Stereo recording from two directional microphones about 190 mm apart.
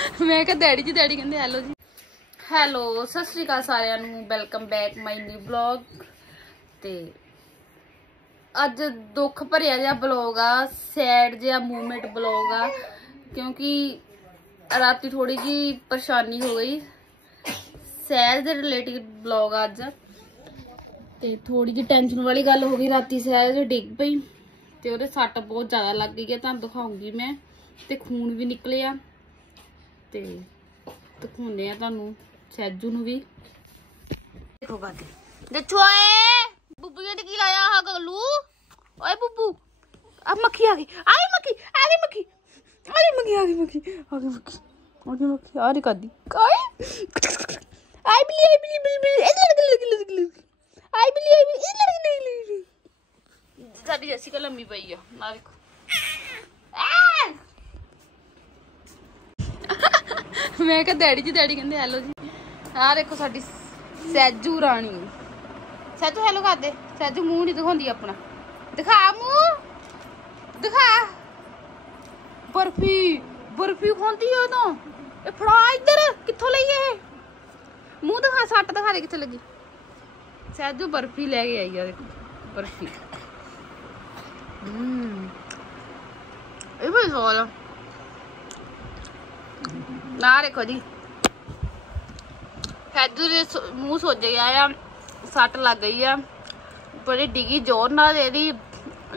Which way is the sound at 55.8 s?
5° right (ahead or behind).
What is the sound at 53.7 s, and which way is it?
A child's voice, 10° right (ahead or behind).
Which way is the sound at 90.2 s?
5° right (ahead or behind).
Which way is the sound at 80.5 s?
5° right (ahead or behind).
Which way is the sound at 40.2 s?
10° right (ahead or behind).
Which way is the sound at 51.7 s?
5° right (ahead or behind).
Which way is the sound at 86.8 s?
15° right (ahead or behind).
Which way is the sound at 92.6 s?
Centre (ahead or behind).